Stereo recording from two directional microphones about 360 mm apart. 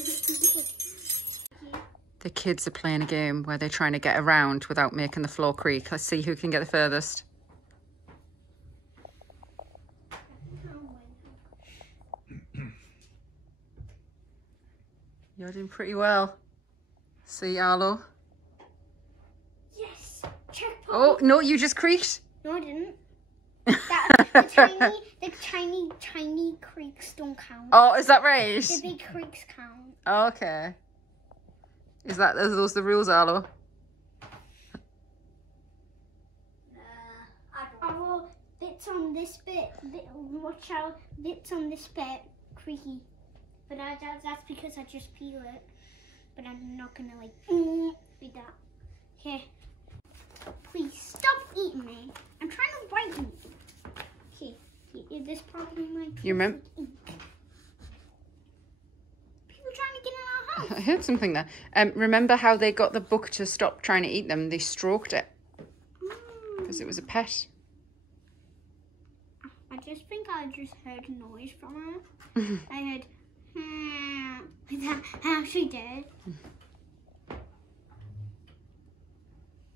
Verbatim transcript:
The kids are playing a game where they're trying to get around without making the floor creak. Let's see who can get the furthest. You're doing pretty well. See, Arlo? Yes! Checkpoint! Oh, no, you just creaked? No, I didn't. That, the tiny, the tiny, tiny creaks don't count. Oh, is that right? The big creaks count. Oh, okay. Is that, are those the rules, Arlo? Uh, I don't know. Bits on this bit, bit, watch out, bits on this bit, creaky. But I, that, that's because I just peel it. But I'm not gonna like, mm, like that. Okay. Please stop eating me. I'm trying to bite you. Okay. Is this probably my You remember? People trying to get in our house. I heard something there. Um, remember how they got the book to stop trying to eat them? They stroked it. Because mm. it was a pet. I just think I just heard a noise from her. I heard... That how she did.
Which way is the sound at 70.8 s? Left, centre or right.
Centre.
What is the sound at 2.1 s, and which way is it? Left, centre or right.
Speech, centre.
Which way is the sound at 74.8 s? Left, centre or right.
Centre.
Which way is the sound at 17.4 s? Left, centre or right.
Centre.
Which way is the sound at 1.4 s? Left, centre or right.
Centre.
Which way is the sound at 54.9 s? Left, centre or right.
Centre.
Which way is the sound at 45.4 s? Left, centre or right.
Left.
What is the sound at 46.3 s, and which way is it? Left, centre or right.
A child's voice, centre.